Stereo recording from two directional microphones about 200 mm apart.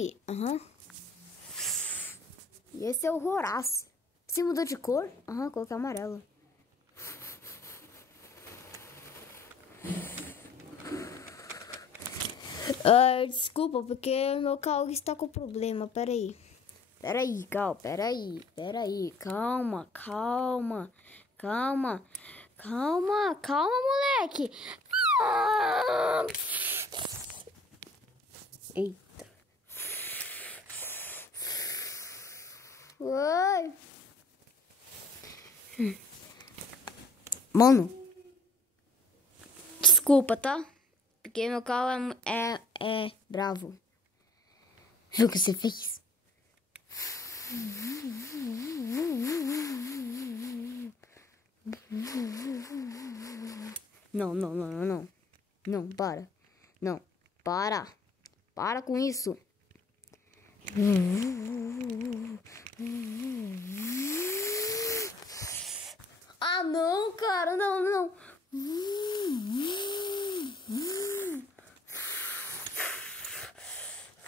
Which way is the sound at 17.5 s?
10° left (ahead or behind).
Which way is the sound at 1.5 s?
Centre (ahead or behind).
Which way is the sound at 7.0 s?
15° left (ahead or behind).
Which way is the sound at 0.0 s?
35° left (ahead or behind).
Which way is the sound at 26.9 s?
25° right (ahead or behind).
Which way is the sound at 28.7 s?
10° right (ahead or behind).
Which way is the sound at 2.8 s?
15° left (ahead or behind).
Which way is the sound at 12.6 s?
30° left (ahead or behind).